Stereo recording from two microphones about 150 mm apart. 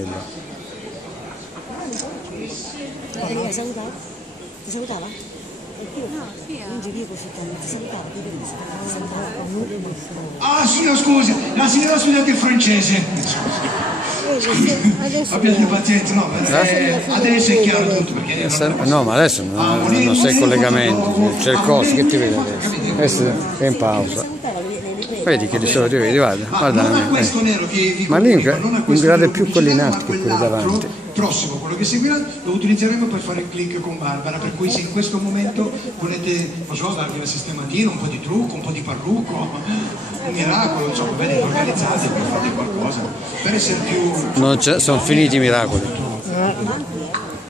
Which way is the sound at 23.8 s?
20° right (ahead or behind).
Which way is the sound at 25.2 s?
5° right (ahead or behind).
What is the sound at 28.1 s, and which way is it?
Speech, 10° right (ahead or behind).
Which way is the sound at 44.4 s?
Centre (ahead or behind).